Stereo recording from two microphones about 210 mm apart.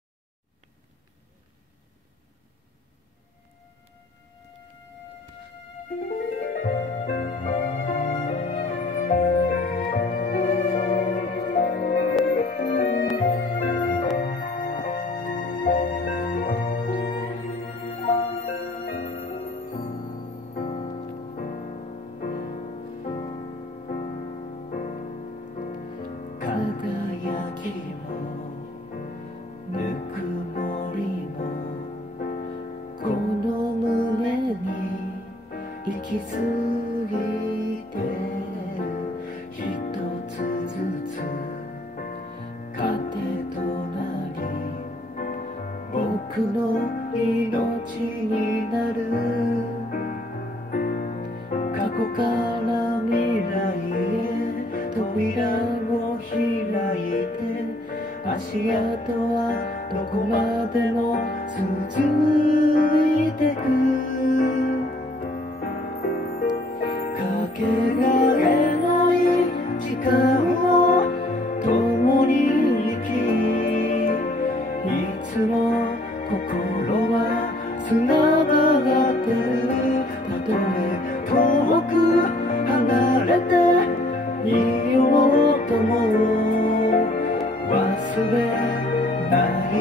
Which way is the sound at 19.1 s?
30° left (ahead or behind).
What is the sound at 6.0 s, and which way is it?
Music, 40° left (ahead or behind).